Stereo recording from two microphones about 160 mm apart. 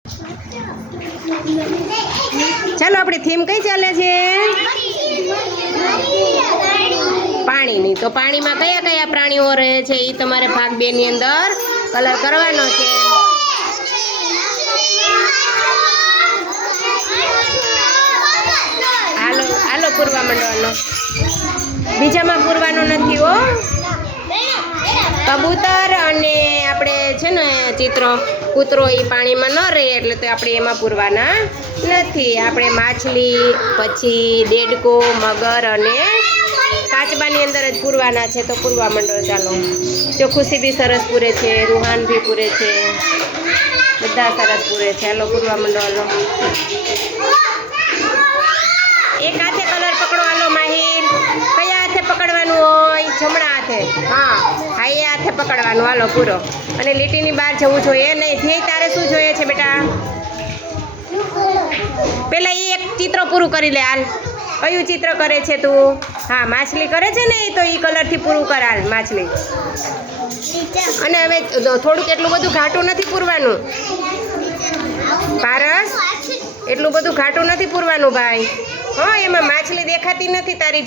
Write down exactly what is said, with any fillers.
ચાલો આપણી થીમ કઈ ચાલે છે? પાણીની. તો પાણીમાં કયા કયા પ્રાણીઓ રહે છે એ તમારે ભાગ બે ની અંદર કલર કરવાનો છે. હાલો હાલો પૂરવા માંડવાનો. બીજામાં પૂરવાનો નથી હો. કબૂતર અને આપણે છે ને ચિત્ર કૂતરો એ પાણીમાં ન રહે એટલે તો આપણે એમાં પૂરવાના નથી. આપણે માછલી, પછી દેડકો, મગર અને કાચબાની અંદર જ પૂરવાના છે. તો પૂરવા માંડો. ચાલો. જો ખુશી બી સરસ પૂરે છે, રૂહાન બી પૂરે છે, બધા સરસ પૂરે છે. હાલો પૂરવા માંડો. હાલો એક હાથે કલર પકડો. હાલો માહિર, કયા હાથે પકડવાનું હોય? જમણા હાથે. હા હા એ હાથે પકડવાનું. હાલો પૂરો. અને લીટીની બહાર જવું જોઈએ નહીં. ધ્યેય તારે શું જોઈએ છે બેટા? પેલા એ એક ચિત્ર પૂરું કરી લે. હાલ કયું ચિત્ર કરે છે તું? હા માછલી કરે છે ને, તો એ કલરથી પૂરું કર. હાલ માછલી. અને હવે થોડુંક એટલું બધું ઘાટું નથી પૂરવાનું પારસ, એટલું બધું ઘાટું નથી પૂરવાનું ભાઈ. હા એમાં માછલી દેખાતી નથી તારી.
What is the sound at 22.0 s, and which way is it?
A woman's voice, 15° left (ahead or behind).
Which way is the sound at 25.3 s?
15° left (ahead or behind).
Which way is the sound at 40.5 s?
15° left (ahead or behind).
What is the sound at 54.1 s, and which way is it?
A woman's voice, 15° left (ahead or behind).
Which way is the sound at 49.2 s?
15° left (ahead or behind).